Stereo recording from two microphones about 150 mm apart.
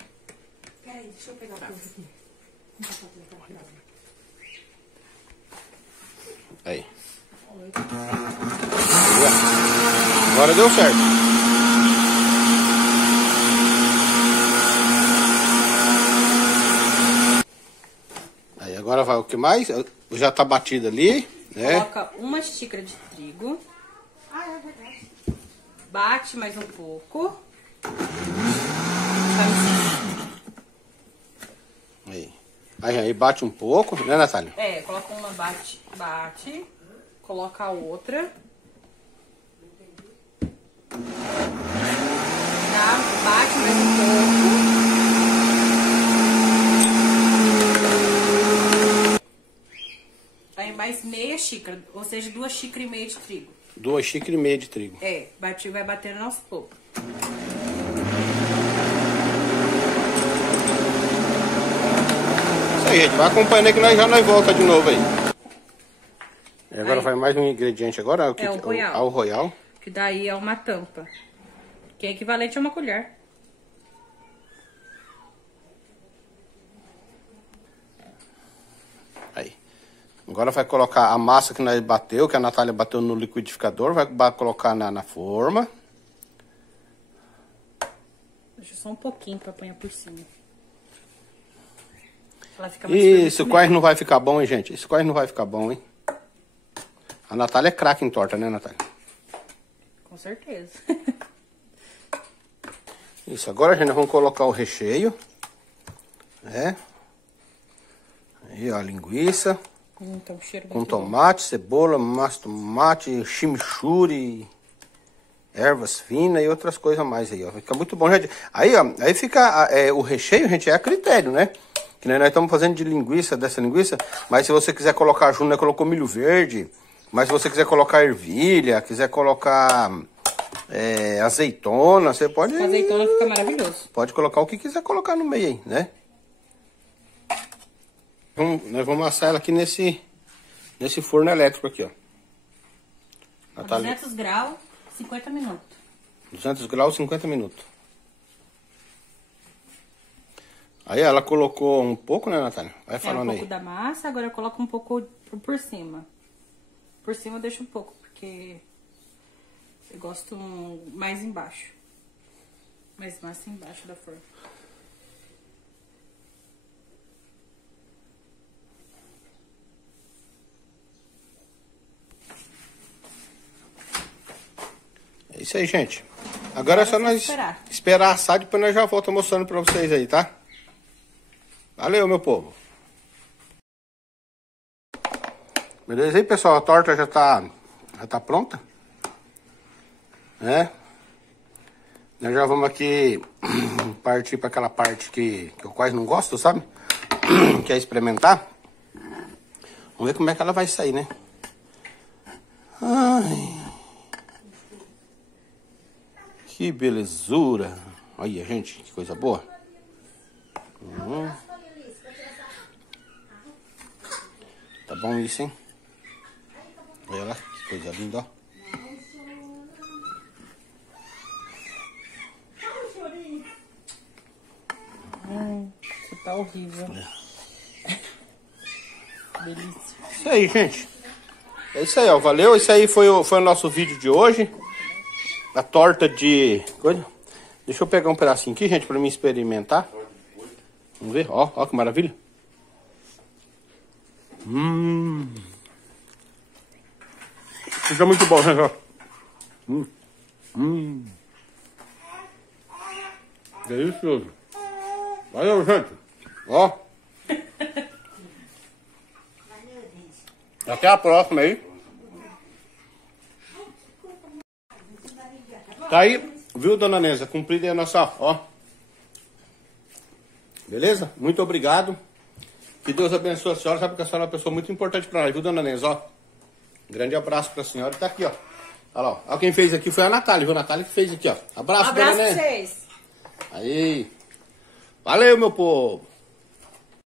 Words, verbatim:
Peraí, deixa eu pegar o coisa aqui. Aí. Agora deu certo. Aí agora vai o que mais? Já tá batido ali, né? Coloca uma xícara de trigo. Ah, é verdade. Bate mais um pouco. Aí. Aí, aí bate um pouco, né, Natália? É, coloca uma, bate, bate. Coloca a outra. Tá? Bate mais um pouco. Aí mais meia xícara, ou seja, duas xícaras e meia de trigo. Duas xícaras e meia de trigo. É, vai, vai batendo aos poucos. Isso aí, gente, vai acompanhando aí que nós já nós volta de novo aí. E agora aí vai mais um ingrediente agora, o que, é o royal. O, o royal. Que daí é uma tampa, que é equivalente a uma colher. Aí. Agora vai colocar a massa que nós bateu, que a Natália bateu no liquidificador, vai colocar na, na forma. Deixa só um pouquinho pra apanhar por cima. Ela fica mais Isso quase não vai ficar bom, hein, gente? Isso quase não vai ficar bom, hein? A Natália é craque em torta, né, Natália? Com certeza. Isso, agora, gente, nós vamos colocar o recheio. Né? Aí, ó, a linguiça. Hum, tá um cheiro com tomate, bom. Cebola, massa, tomate, chimichurri, ervas finas e outras coisas mais aí, ó. Fica muito bom, gente. Aí, ó, aí fica é, o recheio, gente, é a critério, né? Que nós estamos fazendo de linguiça, dessa linguiça, mas se você quiser colocar junto, né, colocou milho verde, mas se você quiser colocar ervilha, quiser colocar é, azeitona, você pode... A azeitona fica maravilhoso. Pode colocar o que quiser colocar no meio aí, né? Vamos, nós vamos assar ela aqui nesse, nesse forno elétrico aqui, ó. A duzentos graus, cinquenta minutos. duzentos graus, cinquenta minutos. Aí ela colocou um pouco, né, Natália? Vai falando aí. É, um pouco aí da massa, agora eu coloco um pouco por cima. Por cima eu deixo um pouco, porque eu gosto mais embaixo. Mais massa embaixo da forma. É isso aí, gente. Agora, agora é só nós esperar. esperar assar, depois nós já voltamos mostrando pra vocês aí, tá? Valeu, meu povo. Beleza aí, pessoal? A torta já tá, já tá pronta. Né? Nós já vamos aqui partir para aquela parte que, que eu quase não gosto, sabe? Que é experimentar. Vamos ver como é que ela vai sair, né? Ai... Que belezura. Olha, gente, que coisa boa. Hum. Tá bom isso, hein? Olha lá, que coisa linda, ó. Hum, isso tá horrível. É. Delícia. Isso aí, gente. É isso aí, ó. Valeu. Isso aí foi o, foi o nosso vídeo de hoje. A torta de... Deixa eu pegar um pedacinho aqui, gente, pra mim experimentar. Vamos ver, ó, ó que maravilha. Hum. Fica muito bom, gente, ó. Hum. Hum. Delicioso. Valeu, gente. Ó. Até a próxima aí. Tá aí, viu, dona Nésia? Cumprida aí a nossa, ó. Beleza? Muito obrigado. Que Deus abençoe a senhora, sabe que a senhora é uma pessoa muito importante pra nós, viu, dona Nésia, ó. Um grande abraço pra senhora. Tá aqui, ó. Olha lá, ó. Quem fez aqui foi a Natália, viu? A Natália que fez aqui, ó. Abraço, um abraço dona Nésia. Pra vocês. Aí. Valeu, meu povo.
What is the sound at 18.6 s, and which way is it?
Speech, 5° right (ahead or behind).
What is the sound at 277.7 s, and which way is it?
Speech, 10° left (ahead or behind).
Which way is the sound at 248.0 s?
Centre (ahead or behind).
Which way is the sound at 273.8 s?
10° left (ahead or behind).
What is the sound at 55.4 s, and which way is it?
Speech, 45° left (ahead or behind).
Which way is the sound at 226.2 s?
20° left (ahead or behind).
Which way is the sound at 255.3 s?
Centre (ahead or behind).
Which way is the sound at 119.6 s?
Centre (ahead or behind).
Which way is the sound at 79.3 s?
Centre (ahead or behind).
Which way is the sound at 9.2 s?
Centre (ahead or behind).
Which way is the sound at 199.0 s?
5° right (ahead or behind).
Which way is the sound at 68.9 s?
Centre (ahead or behind).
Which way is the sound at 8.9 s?
15° right (ahead or behind).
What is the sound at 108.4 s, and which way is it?
Speech, centre (ahead or behind).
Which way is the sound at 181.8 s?
5° right (ahead or behind).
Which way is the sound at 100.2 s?
Centre (ahead or behind).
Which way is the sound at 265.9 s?
10° right (ahead or behind).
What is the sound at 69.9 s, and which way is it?
Speech, 20° left (ahead or behind).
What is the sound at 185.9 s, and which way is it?
Speech, centre (ahead or behind).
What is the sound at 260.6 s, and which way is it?
A man's voice, 5° right (ahead or behind).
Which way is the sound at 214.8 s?
Centre (ahead or behind).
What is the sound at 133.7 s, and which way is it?
Speech, centre (ahead or behind).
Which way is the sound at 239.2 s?
5° right (ahead or behind).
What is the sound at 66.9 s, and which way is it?
Speech, 15° right (ahead or behind).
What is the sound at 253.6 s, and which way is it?
A man's voice, centre (ahead or behind).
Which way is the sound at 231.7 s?
5° left (ahead or behind).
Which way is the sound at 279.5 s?
15° left (ahead or behind).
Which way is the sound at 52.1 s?
35° left (ahead or behind).